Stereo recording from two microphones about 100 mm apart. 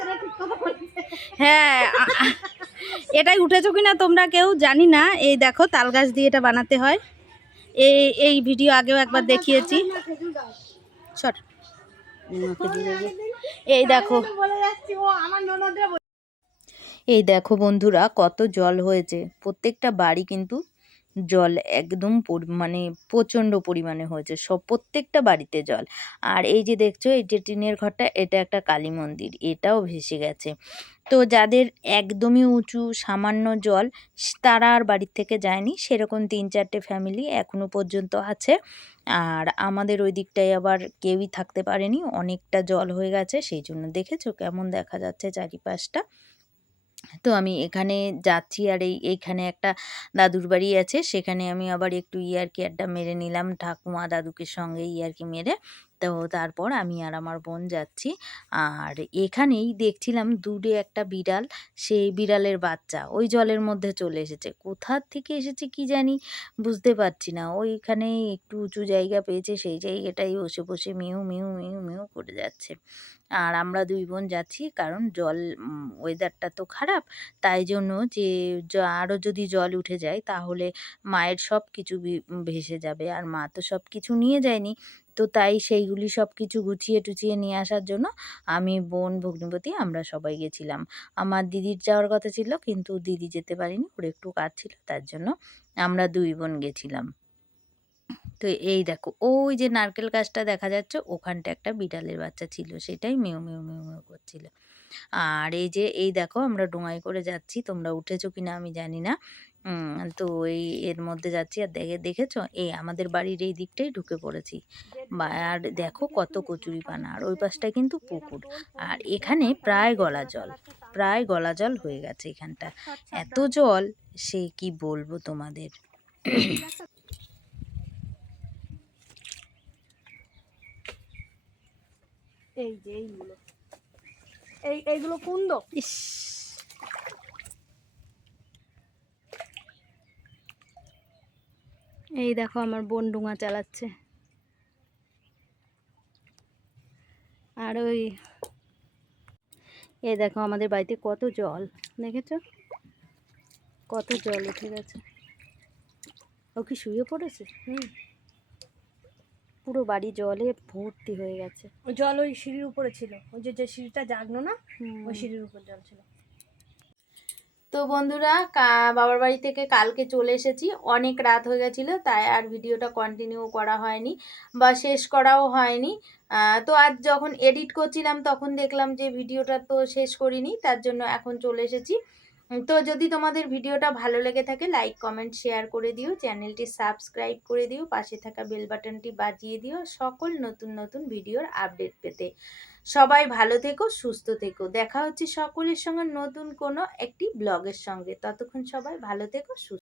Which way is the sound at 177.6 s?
40° left (ahead or behind).